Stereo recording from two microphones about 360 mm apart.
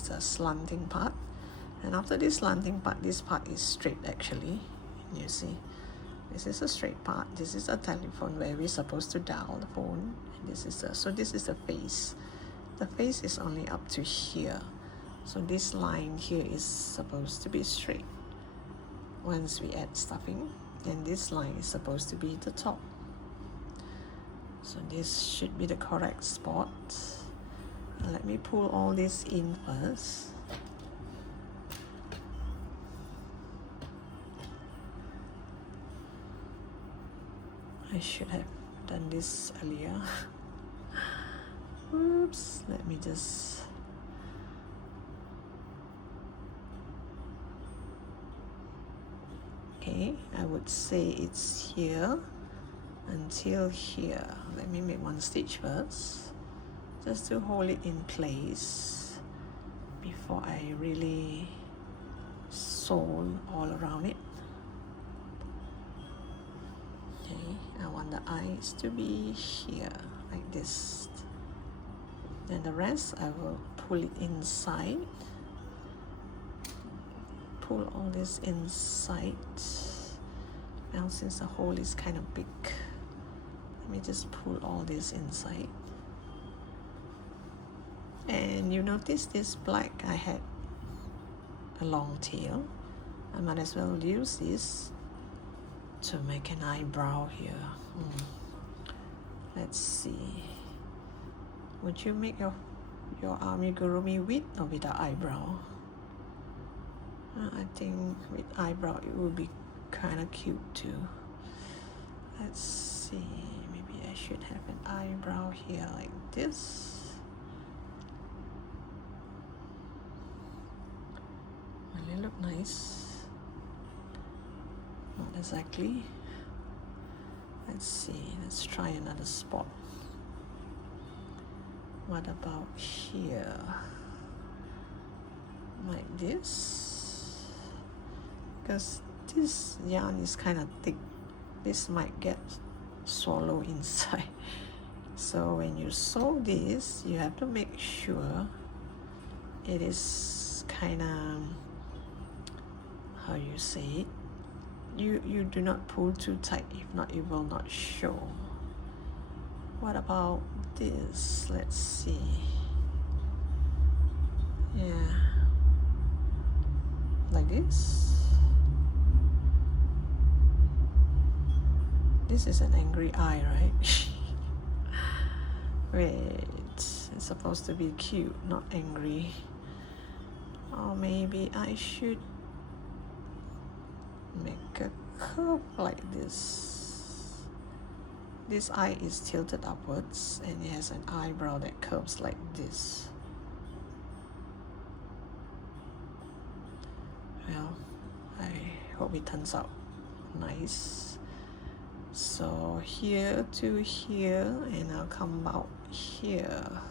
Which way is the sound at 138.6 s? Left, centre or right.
Centre.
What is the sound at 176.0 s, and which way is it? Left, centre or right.
Speech, centre.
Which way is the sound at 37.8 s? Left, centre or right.
Centre.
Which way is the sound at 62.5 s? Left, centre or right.
Centre.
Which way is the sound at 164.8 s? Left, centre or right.
Centre.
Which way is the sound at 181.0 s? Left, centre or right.
Centre.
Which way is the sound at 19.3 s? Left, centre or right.
Centre.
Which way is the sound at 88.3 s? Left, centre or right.
Centre.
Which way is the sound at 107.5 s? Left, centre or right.
Centre.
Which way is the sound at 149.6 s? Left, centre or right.
Centre.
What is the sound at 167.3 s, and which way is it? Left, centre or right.
Music, centre.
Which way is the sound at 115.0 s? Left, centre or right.
Centre.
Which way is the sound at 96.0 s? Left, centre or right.
Centre.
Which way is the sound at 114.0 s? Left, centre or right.
Centre.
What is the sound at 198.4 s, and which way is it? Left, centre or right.
Music, centre.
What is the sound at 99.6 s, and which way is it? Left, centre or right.
Speech, centre.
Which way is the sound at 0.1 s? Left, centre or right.
Centre.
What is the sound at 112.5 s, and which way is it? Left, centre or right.
Speech, centre.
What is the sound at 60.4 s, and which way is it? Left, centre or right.
Speech, centre.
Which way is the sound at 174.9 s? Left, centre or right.
Centre.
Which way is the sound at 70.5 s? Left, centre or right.
Centre.